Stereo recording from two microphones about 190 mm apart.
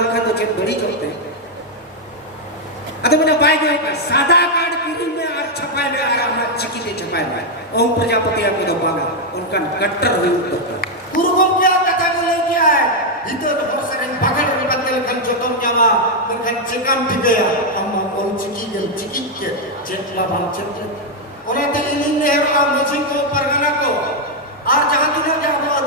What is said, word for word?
तो चेक बड़ी करते हैं अतः मैंने बाय गया का सादा कार्ड पीरी में आर छपाई में आरा हमारा चिकी दे छपाई में ओम प्रजापति आपको तो बागा उनका कट्टर हुई उत्तर गुरुगों क्या कथा बोले क्या है इधर बहुत सारे बागड़ में बंदल खन जोतम जामा खन चिकन टिके हम हम चिकी गल चिकी के चेतला बाल चेतला और ऐसे इन्हीं ने हम मशीन को परगना को आर जहाँ तुझे क्या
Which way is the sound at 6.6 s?
60° left (ahead or behind).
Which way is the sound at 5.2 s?
60° left (ahead or behind).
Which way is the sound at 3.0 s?
55° left (ahead or behind).